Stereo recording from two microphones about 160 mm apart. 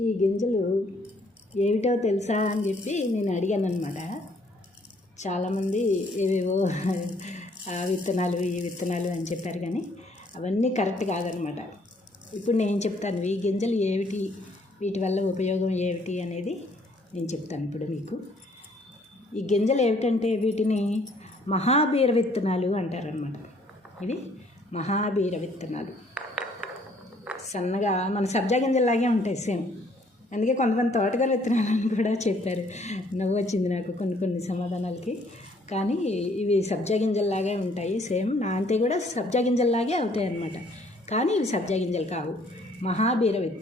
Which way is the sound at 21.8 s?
40° left (ahead or behind).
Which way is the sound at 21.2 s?
40° left (ahead or behind).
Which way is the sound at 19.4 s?
45° left (ahead or behind).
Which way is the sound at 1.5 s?
45° left (ahead or behind).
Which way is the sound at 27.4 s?
45° left (ahead or behind).